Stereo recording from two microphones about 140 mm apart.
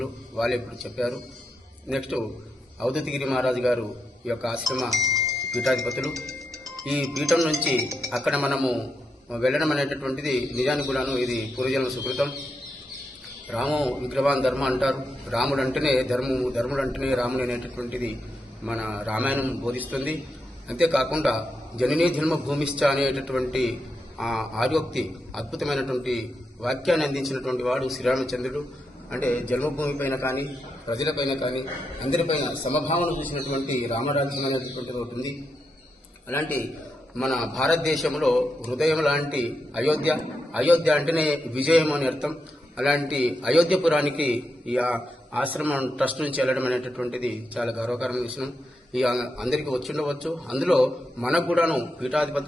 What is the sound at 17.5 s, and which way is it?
A man's voice, 10° right (ahead or behind).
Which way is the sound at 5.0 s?
25° right (ahead or behind).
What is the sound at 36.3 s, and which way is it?
A man's voice, 15° left (ahead or behind).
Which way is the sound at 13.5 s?
5° right (ahead or behind).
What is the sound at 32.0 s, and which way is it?
A man's voice, 45° left (ahead or behind).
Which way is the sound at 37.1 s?
Centre (ahead or behind).